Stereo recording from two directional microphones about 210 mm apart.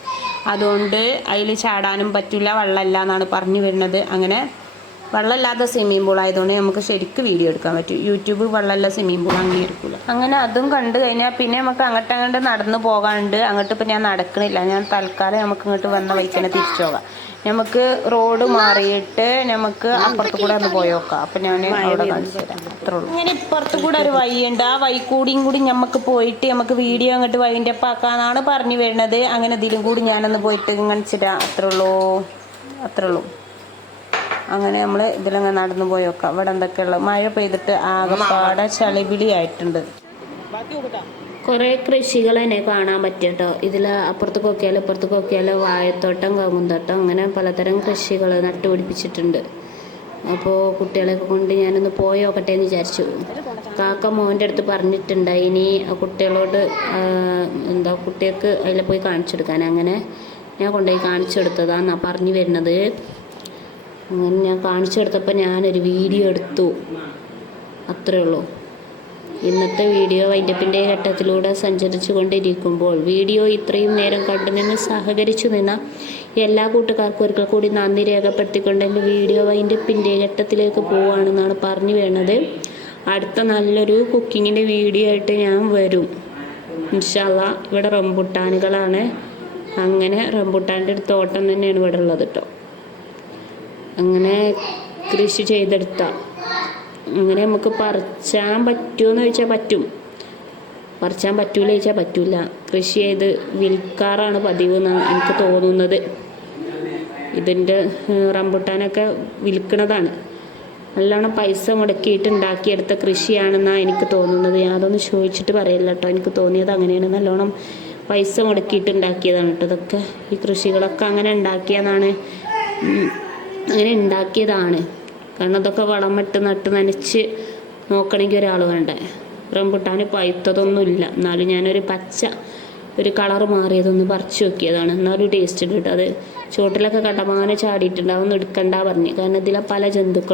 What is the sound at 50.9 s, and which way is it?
A woman's voice, 40° left (ahead or behind).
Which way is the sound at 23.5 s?
20° left (ahead or behind).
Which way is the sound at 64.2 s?
35° left (ahead or behind).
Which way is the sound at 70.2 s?
35° left (ahead or behind).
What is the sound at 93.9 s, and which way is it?
A woman's voice, 35° left (ahead or behind).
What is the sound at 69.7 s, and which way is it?
A woman's voice, 35° left (ahead or behind).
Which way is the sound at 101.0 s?
35° left (ahead or behind).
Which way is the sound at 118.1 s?
35° left (ahead or behind).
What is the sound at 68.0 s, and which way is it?
A woman's voice, 35° left (ahead or behind).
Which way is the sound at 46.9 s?
40° left (ahead or behind).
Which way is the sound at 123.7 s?
40° left (ahead or behind).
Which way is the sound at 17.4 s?
10° left (ahead or behind).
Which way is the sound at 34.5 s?
15° left (ahead or behind).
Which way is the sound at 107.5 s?
35° left (ahead or behind).